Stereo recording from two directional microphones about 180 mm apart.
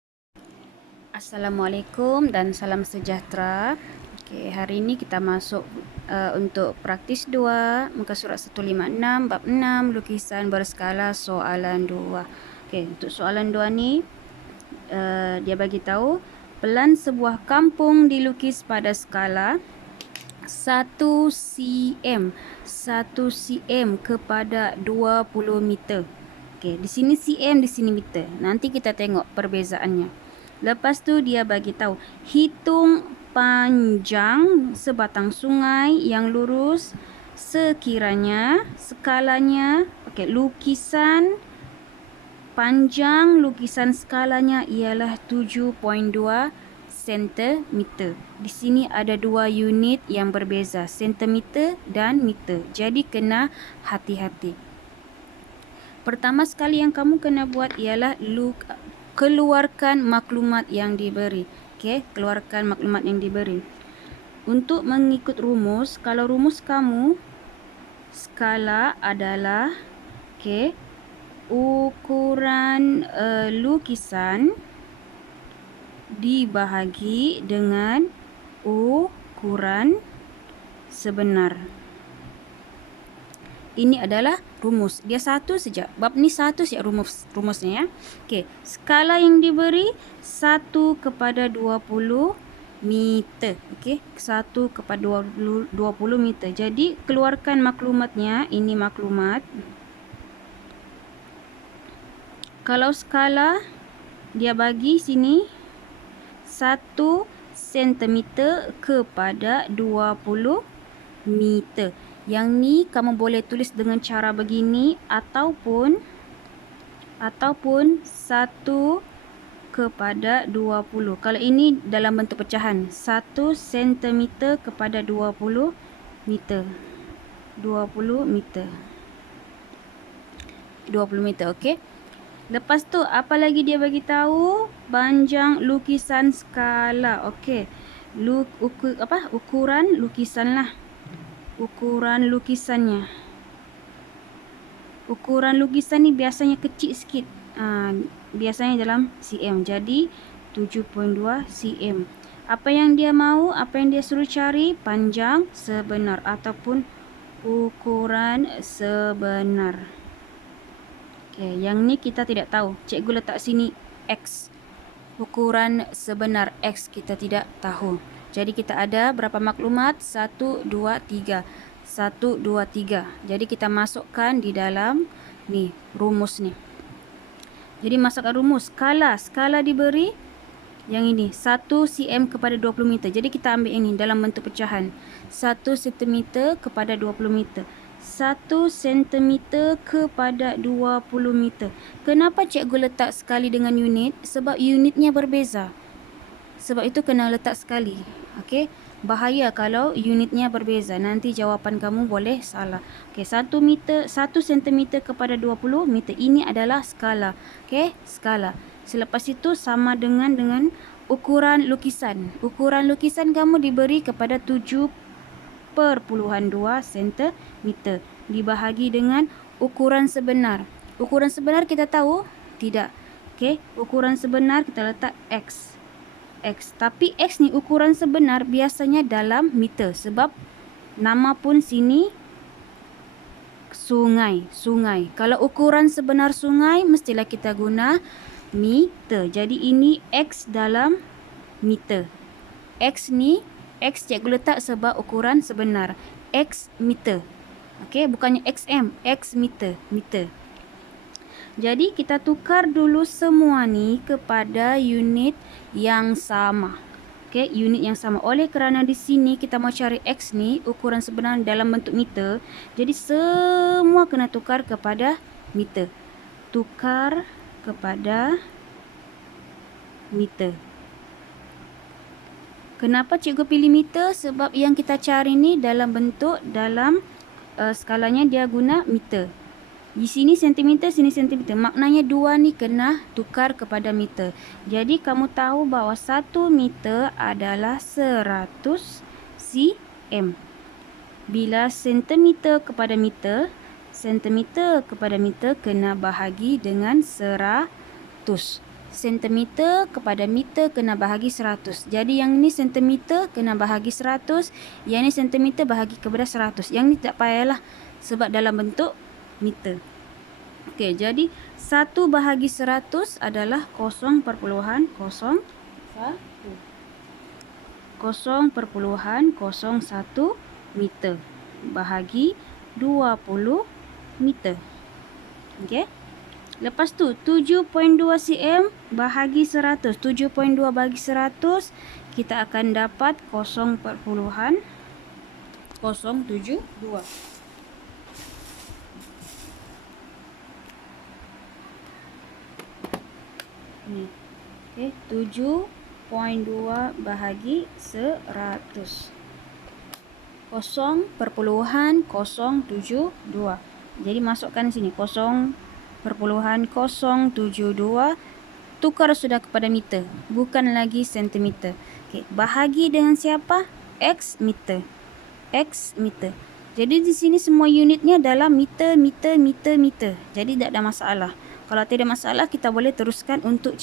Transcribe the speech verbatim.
Assalamualaikum dan salam sejahtera. Okay, hari ini kita masuk uh, untuk praktis dua, muka surat seratus lima puluh enam, bab enam, lukisan berskala soalan dua. Okay, untuk soalan dua ni, uh, dia bagi tahu pelan sebuah kampung dilukis pada skala satu sentimeter, satu sentimeter kepada dua puluh meter. Okay, di sini cm, di sini meter. Nanti kita tengok perbezaannya. Lepas tu dia bagi tahu hitung panjang sebatang sungai yang lurus sekiranya skalanya, okey, lukisan panjang lukisan skalanya ialah tujuh koma dua sentimeter. Di sini ada dua unit yang berbeza, sentimeter dan meter. Jadi kena hati-hati. Pertama sekali yang kamu kena buat ialah luk keluarkan maklumat yang diberi. Okey, keluarkan maklumat yang diberi. Untuk mengikut rumus, kalau rumus kamu skala adalah okey, ukuran uh, lukisan dibahagi dengan ukuran sebenar. Ini adalah rumus. Dia satu saja. Bab ni satu saja rumus rumusnya ya. Okey, skala yang diberi satu kepada dua puluh meter. Okey, satu kepada dua puluh meter. Jadi keluarkan maklumatnya. Ini maklumat. Kalau skala dia bagi sini satu sentimeter kepada dua puluh meter. Yang ni kamu boleh tulis dengan cara begini ataupun ataupun satu kepada dua puluh. Kalau ini dalam bentuk pecahan, satu sentimeter kepada dua puluh meter. dua puluh meter. dua puluh meter, okey. Lepas tu apa lagi dia bagi tahu? Panjang lukisan skala. Okey. Luk ukur, apa? Ukuran lukisan lah. Ukuran lukisannya. Ukuran lukisan ni biasanya kecil sikit. Ha, biasanya dalam cm. Jadi tujuh koma dua sentimeter. Apa yang dia mahu, apa yang dia suruh cari? Panjang sebenar ataupun ukuran sebenar. Okey, yang ni kita tidak tahu. Cikgu letak sini X. Ukuran sebenar X kita tidak tahu. Jadi kita ada berapa maklumat? satu, dua, tiga. satu, dua, tiga. Jadi kita masukkan di dalam ni rumus ni. Jadi masukkan rumus. Skala. Skala diberi yang ini. satu sentimeter kepada dua puluh meter. Jadi kita ambil ini dalam bentuk pecahan. satu sentimeter kepada dua puluh meter. satu sentimeter kepada dua puluh meter. Kenapa cikgu letak sekali dengan unit? Sebab unitnya berbeza. Sebab itu kena letak sekali. Okey, bahaya kalau unitnya berbeza. Nanti jawapan kamu boleh salah. Okey, satu meter, satu sentimeter kepada dua puluh meter. Ini adalah skala. Okey, skala. Selepas itu sama dengan dengan ukuran lukisan. Ukuran lukisan kamu diberi kepada tujuh perpuluhan dua sentimeter. Dibahagi dengan ukuran sebenar. Ukuran sebenar kita tahu? Tidak. Okey, ukuran sebenar kita letak X. X. Tapi X ni ukuran sebenar biasanya dalam meter. Sebab nama pun sini sungai. Sungai. Kalau ukuran sebenar sungai, mestilah kita guna meter. Jadi ini X dalam meter. X ni, X cikgu letak sebab ukuran sebenar. X meter. Okey, bukannya X M. X meter. Meter. Jadi kita tukar dulu semua ni kepada unit yang sama. Okey, unit yang sama. Oleh kerana di sini kita mau cari X ni ukuran sebenar dalam bentuk meter. Jadi semua kena tukar kepada meter. Tukar kepada meter. Kenapa cikgu pilih meter? Sebab yang kita cari ni dalam bentuk dalam uh, skalanya dia guna meter. Di sini sentimeter, sini sentimeter. Maknanya dua ni kena tukar kepada meter. Jadi kamu tahu bahawa satu meter adalah seratus cm. Bila sentimeter kepada meter, sentimeter kepada meter kena bahagi dengan seratus. Sentimeter kepada meter kena bahagi seratus. Jadi yang ni sentimeter kena bahagi seratus. Yang ni sentimeter bahagi kepada seratus. Yang ni tak payahlah sebab dalam bentuk meter. Okey, jadi satu bahagi seratus adalah kosong perpuluhan kosong satu. kosong perpuluhan kosong satu meter bahagi dua puluh meter. Okey. Lepas tu tujuh koma dua cm bahagi seratus. tujuh koma dua bahagi seratus kita akan dapat kosong perpuluhan kosong tujuh dua. Okey, tujuh koma dua bahagi seratus. kosong perpuluhan kosong tujuh dua. Jadi masukkan sini kosong perpuluhan kosong tujuh dua. Tukar sudah kepada meter, bukan lagi sentimeter. Okey, bahagi dengan siapa? X meter. X meter. Jadi di sini semua unitnya dalam meter, meter, meter, meter. Jadi tak ada masalah. Kalau tidak masalah, kita boleh teruskan untuk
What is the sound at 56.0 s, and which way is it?
A woman's voice, 50° right (ahead or behind).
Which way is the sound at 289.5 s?
55° right (ahead or behind).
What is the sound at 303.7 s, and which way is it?
A woman's voice, 55° right (ahead or behind).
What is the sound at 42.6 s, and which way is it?
A woman's voice, 55° right (ahead or behind).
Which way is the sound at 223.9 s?
50° right (ahead or behind).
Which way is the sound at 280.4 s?
55° right (ahead or behind).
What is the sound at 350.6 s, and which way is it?
Speech, 35° right (ahead or behind).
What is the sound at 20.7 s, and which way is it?
Speech, 60° right (ahead or behind).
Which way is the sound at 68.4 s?
55° right (ahead or behind).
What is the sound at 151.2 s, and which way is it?
Speech, 55° right (ahead or behind).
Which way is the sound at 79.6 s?
55° right (ahead or behind).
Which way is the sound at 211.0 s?
60° right (ahead or behind).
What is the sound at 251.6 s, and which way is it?
Speech, 50° right (ahead or behind).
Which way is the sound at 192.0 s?
55° right (ahead or behind).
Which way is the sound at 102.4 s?
55° right (ahead or behind).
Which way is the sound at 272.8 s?
55° right (ahead or behind).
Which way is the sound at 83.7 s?
60° right (ahead or behind).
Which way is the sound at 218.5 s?
55° right (ahead or behind).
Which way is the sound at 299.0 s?
55° right (ahead or behind).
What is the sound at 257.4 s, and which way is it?
Speech, 50° right (ahead or behind).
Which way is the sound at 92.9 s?
65° right (ahead or behind).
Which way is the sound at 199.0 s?
60° right (ahead or behind).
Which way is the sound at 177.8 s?
55° right (ahead or behind).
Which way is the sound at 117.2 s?
55° right (ahead or behind).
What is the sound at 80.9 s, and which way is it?
Speech, 60° right (ahead or behind).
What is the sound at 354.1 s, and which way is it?
Speech, 45° right (ahead or behind).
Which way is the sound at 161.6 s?
55° right (ahead or behind).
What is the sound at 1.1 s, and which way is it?
A woman's voice, 55° right (ahead or behind).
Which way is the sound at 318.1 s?
55° right (ahead or behind).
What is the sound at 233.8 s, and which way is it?
A woman's voice, 55° right (ahead or behind).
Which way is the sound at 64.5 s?
55° right (ahead or behind).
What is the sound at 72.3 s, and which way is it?
Speech, 55° right (ahead or behind).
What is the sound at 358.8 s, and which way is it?
Speech, 50° right (ahead or behind).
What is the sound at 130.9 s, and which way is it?
Speech, 55° right (ahead or behind).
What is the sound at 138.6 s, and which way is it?
Speech, 55° right (ahead or behind).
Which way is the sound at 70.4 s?
55° right (ahead or behind).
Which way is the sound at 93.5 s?
60° right (ahead or behind).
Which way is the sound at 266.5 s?
55° right (ahead or behind).